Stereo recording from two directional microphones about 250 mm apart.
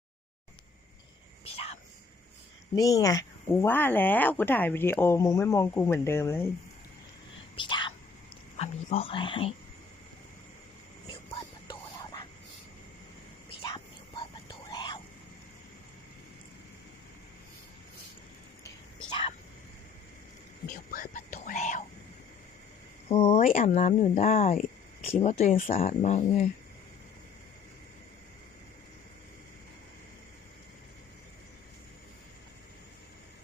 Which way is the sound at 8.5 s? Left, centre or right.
Left.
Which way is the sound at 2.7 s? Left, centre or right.
Centre.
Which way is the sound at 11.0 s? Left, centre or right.
Centre.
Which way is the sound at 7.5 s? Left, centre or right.
Centre.